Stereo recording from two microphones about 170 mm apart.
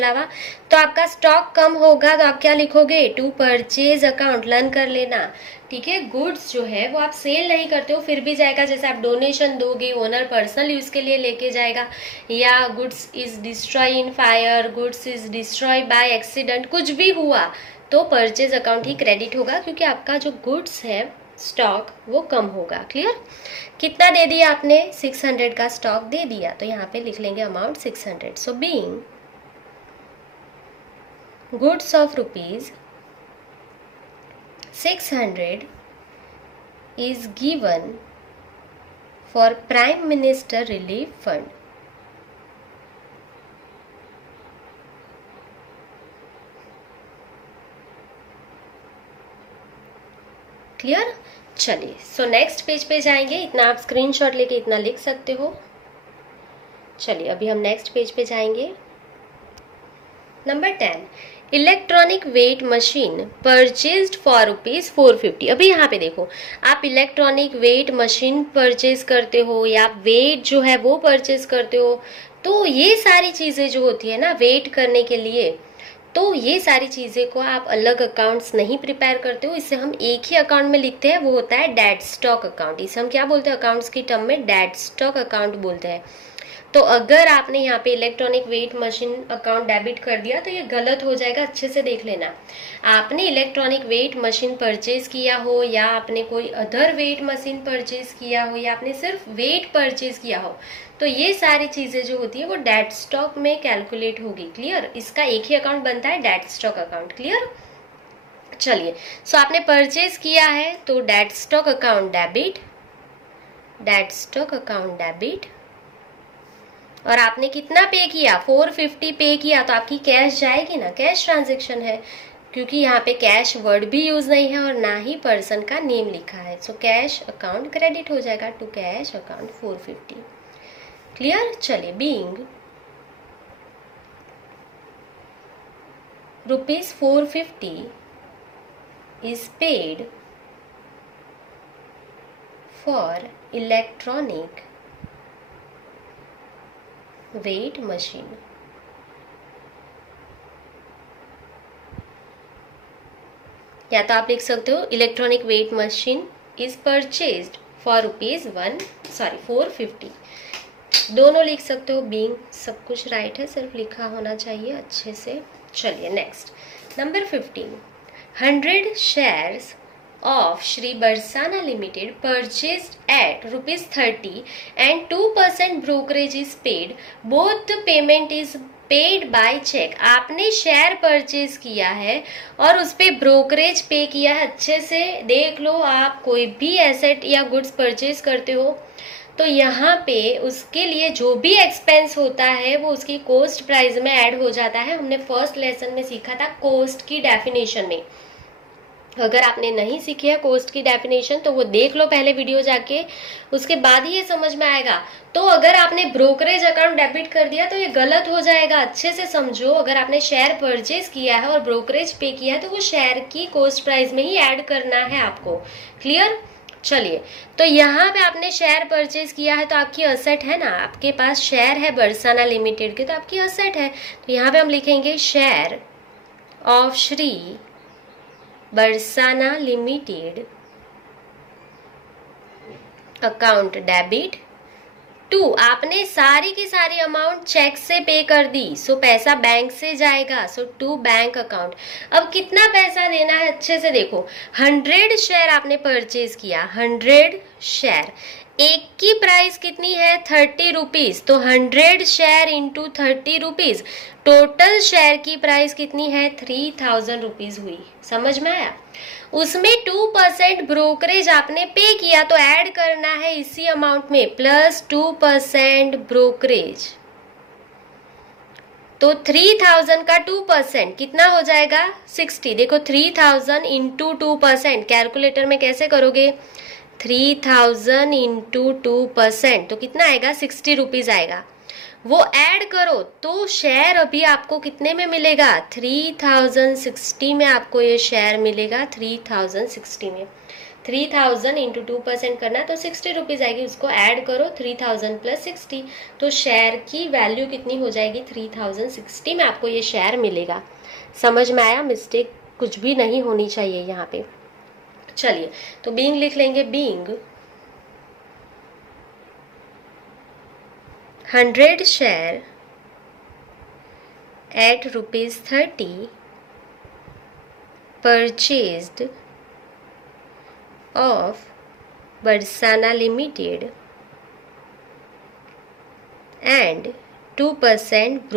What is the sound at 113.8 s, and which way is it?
A woman's voice, 80° right.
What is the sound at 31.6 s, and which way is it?
A woman's voice, 75° right (ahead or behind).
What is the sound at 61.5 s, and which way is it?
A woman's voice, 60° right (ahead or behind).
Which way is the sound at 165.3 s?
55° right (ahead or behind).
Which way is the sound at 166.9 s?
55° right (ahead or behind).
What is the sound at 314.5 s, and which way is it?
A woman's voice, 60° right (ahead or behind).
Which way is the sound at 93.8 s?
50° right (ahead or behind).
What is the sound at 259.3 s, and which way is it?
A woman's voice, 60° right (ahead or behind).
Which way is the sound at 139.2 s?
75° right (ahead or behind).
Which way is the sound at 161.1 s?
50° right (ahead or behind).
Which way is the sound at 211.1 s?
45° right (ahead or behind).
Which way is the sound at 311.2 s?
65° right (ahead or behind).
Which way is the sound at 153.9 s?
75° right (ahead or behind).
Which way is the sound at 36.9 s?
85° right.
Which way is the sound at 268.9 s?
75° right (ahead or behind).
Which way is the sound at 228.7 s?
75° right (ahead or behind).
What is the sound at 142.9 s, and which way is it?
A woman's voice, 75° right (ahead or behind).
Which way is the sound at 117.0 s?
85° right.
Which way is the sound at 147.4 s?
80° right.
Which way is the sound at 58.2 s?
50° right (ahead or behind).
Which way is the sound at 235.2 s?
75° right (ahead or behind).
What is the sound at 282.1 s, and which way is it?
A woman's voice, 70° right (ahead or behind).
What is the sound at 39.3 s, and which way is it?
A woman's voice, 80° right.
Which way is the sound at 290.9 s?
35° right (ahead or behind).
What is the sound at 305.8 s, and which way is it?
A woman's voice, 55° right (ahead or behind).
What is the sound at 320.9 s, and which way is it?
A woman's voice, 70° right (ahead or behind).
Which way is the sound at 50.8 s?
75° right (ahead or behind).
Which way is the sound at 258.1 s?
40° right (ahead or behind).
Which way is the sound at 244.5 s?
70° right (ahead or behind).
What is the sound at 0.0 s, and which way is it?
A woman's voice, 70° right (ahead or behind).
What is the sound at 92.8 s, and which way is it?
A woman's voice, 50° right (ahead or behind).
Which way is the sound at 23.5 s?
75° right (ahead or behind).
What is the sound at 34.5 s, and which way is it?
A woman's voice, 75° right (ahead or behind).